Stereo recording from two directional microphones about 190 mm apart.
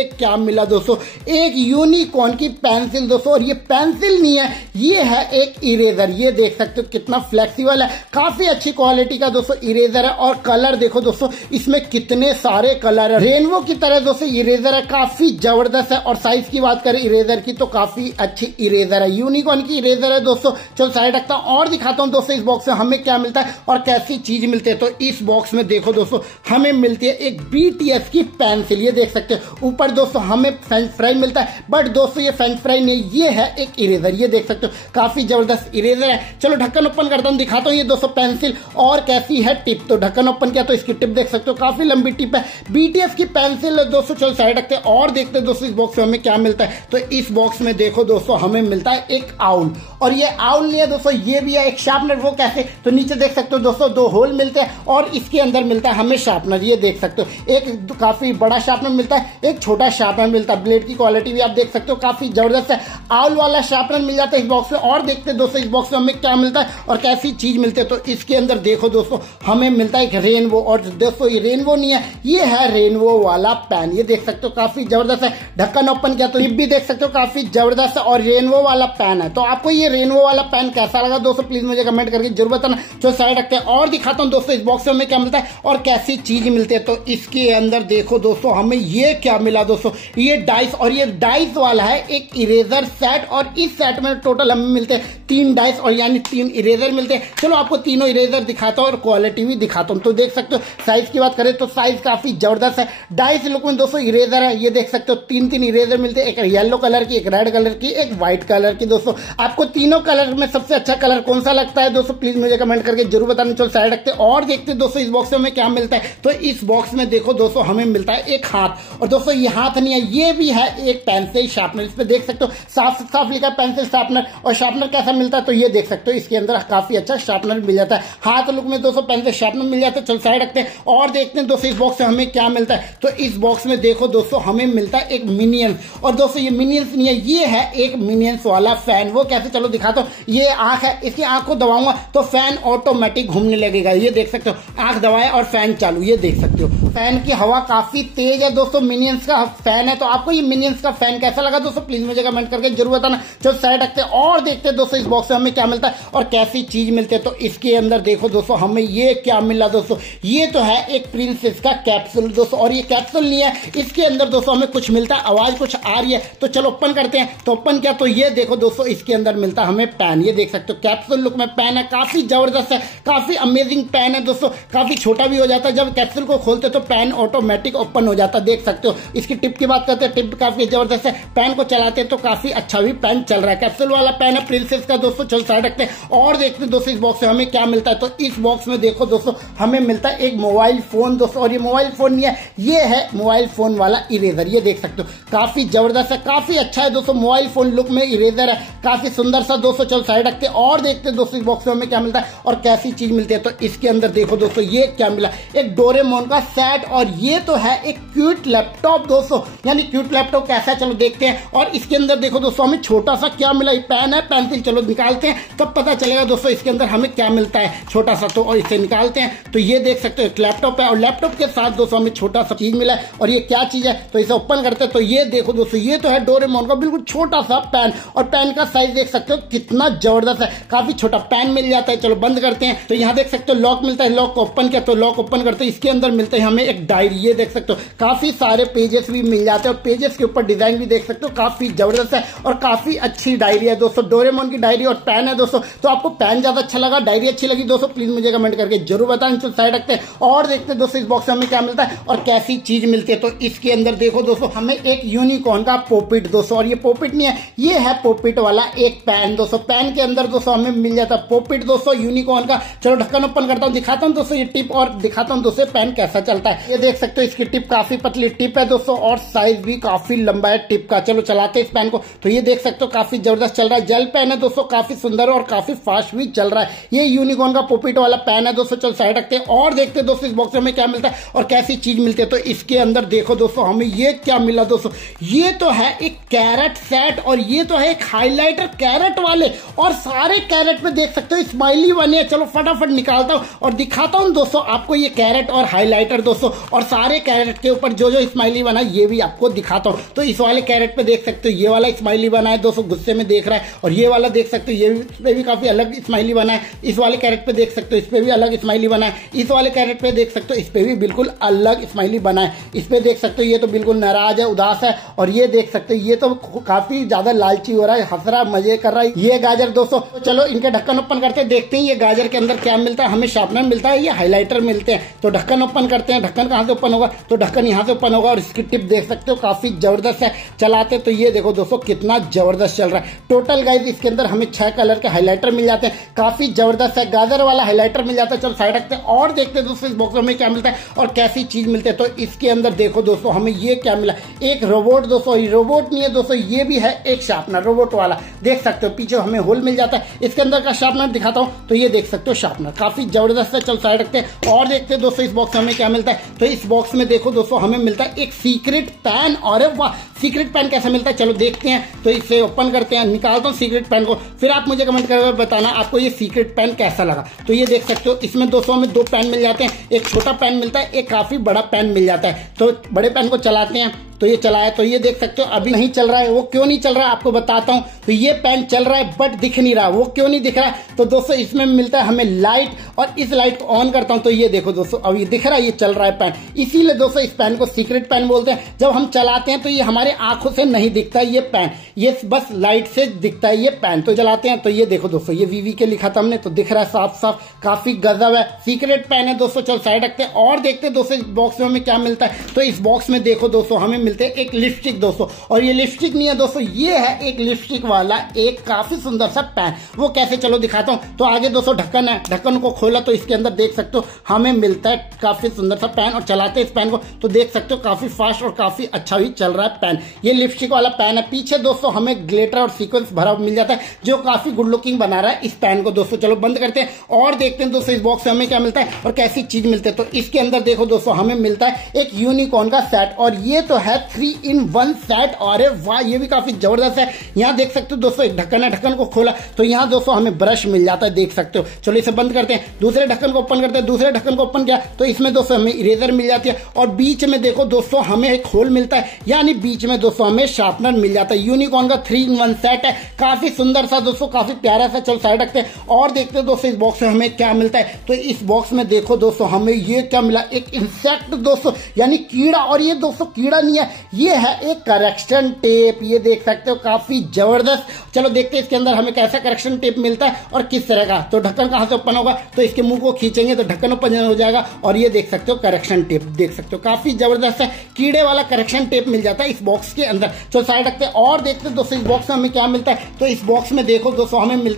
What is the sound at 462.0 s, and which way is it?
Speech, 20° right (ahead or behind).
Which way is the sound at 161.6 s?
25° right (ahead or behind).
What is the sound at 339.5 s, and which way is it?
Speech, 45° right (ahead or behind).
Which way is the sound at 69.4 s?
30° right (ahead or behind).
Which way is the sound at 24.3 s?
40° right (ahead or behind).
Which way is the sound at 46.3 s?
40° right (ahead or behind).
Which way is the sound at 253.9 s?
45° right (ahead or behind).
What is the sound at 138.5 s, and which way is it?
A woman's voice, 30° right (ahead or behind).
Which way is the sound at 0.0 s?
30° right (ahead or behind).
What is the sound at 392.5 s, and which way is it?
Speech, 30° right (ahead or behind).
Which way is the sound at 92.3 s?
25° right (ahead or behind).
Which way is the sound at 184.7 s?
40° right (ahead or behind).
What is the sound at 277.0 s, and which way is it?
A woman's voice, 20° right (ahead or behind).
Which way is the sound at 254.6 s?
20° right (ahead or behind).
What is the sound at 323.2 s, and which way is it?
Speech, 30° right (ahead or behind).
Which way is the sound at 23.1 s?
20° right (ahead or behind).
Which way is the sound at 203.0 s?
40° right (ahead or behind).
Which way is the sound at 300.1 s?
35° right (ahead or behind).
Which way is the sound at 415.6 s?
30° right (ahead or behind).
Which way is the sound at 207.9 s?
20° right (ahead or behind).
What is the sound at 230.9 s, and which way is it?
Speech, 30° right (ahead or behind).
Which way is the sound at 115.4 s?
35° right (ahead or behind).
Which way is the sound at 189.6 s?
15° right (ahead or behind).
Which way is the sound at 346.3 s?
20° right (ahead or behind).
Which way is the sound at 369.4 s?
35° right (ahead or behind).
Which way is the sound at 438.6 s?
35° right (ahead or behind).